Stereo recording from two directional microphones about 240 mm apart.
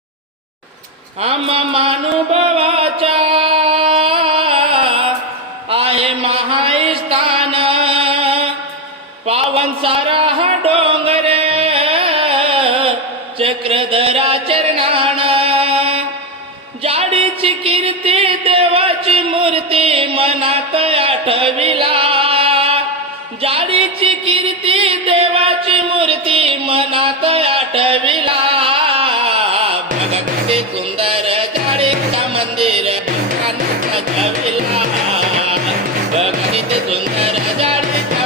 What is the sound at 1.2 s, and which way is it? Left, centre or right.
Music, right.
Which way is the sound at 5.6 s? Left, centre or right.
Right.